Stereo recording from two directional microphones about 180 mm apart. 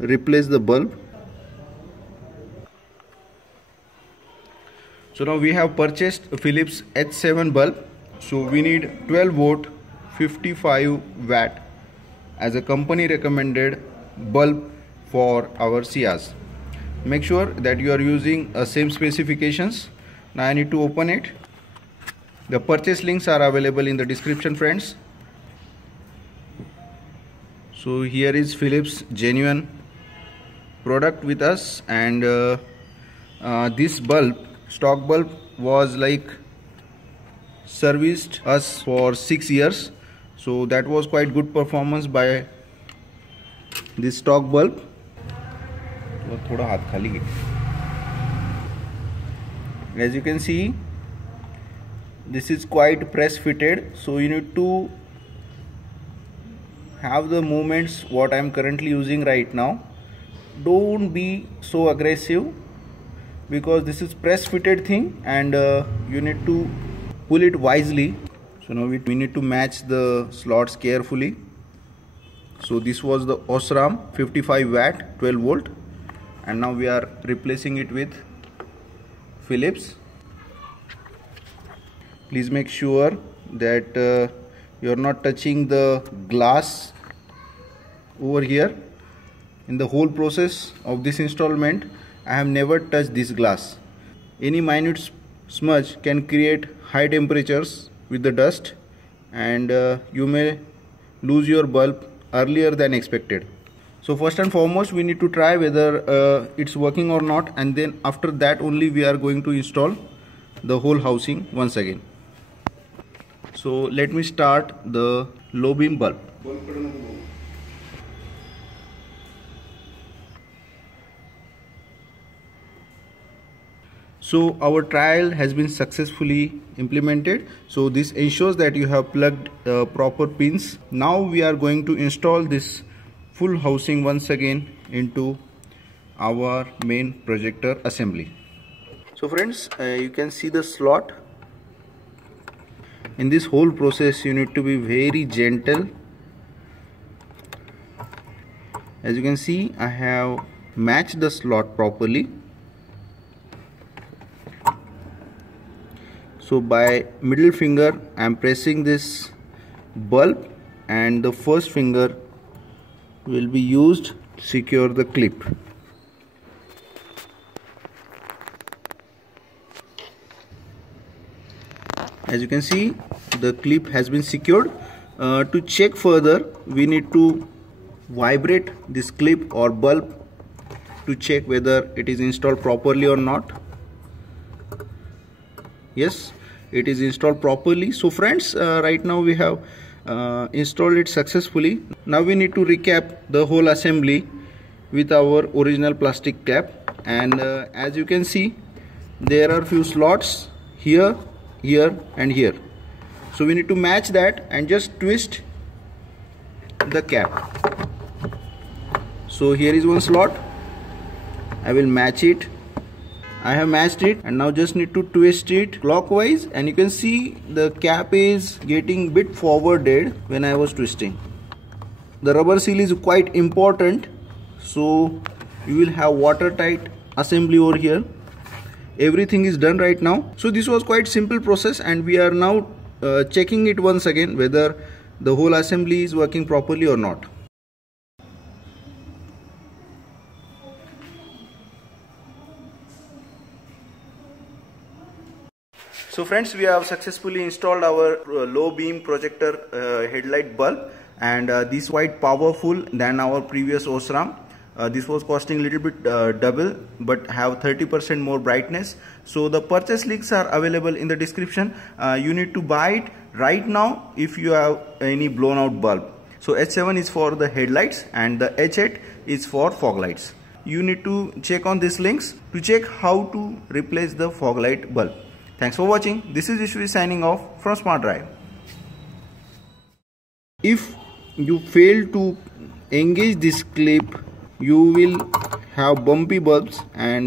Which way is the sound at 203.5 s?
Centre (ahead or behind).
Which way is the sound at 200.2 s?
65° left (ahead or behind).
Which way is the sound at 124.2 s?
10° right (ahead or behind).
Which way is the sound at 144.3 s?
5° left (ahead or behind).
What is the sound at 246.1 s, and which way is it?
A man's voice, 5° left (ahead or behind).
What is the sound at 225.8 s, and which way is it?
Speech, centre (ahead or behind).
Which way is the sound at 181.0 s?
Centre (ahead or behind).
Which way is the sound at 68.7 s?
Centre (ahead or behind).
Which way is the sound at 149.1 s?
Centre (ahead or behind).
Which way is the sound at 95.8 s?
Centre (ahead or behind).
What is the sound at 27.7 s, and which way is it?
Speech, centre (ahead or behind).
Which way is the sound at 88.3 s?
Centre (ahead or behind).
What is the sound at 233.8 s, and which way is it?
Speech, 20° left (ahead or behind).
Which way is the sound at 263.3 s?
15° left (ahead or behind).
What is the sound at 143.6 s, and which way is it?
Speech, 20° left (ahead or behind).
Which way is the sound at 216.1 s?
10° right (ahead or behind).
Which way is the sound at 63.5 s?
5° left (ahead or behind).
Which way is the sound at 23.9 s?
5° left (ahead or behind).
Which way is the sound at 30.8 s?
Centre (ahead or behind).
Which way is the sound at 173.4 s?
5° left (ahead or behind).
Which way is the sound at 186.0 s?
Centre (ahead or behind).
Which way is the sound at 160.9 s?
10° right (ahead or behind).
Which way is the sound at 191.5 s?
5° left (ahead or behind).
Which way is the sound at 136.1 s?
10° right (ahead or behind).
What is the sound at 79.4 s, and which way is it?
Speech, 5° right (ahead or behind).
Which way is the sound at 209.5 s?
10° right (ahead or behind).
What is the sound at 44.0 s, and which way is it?
Speech, 20° right (ahead or behind).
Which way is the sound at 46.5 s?
10° left (ahead or behind).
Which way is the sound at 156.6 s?
Centre (ahead or behind).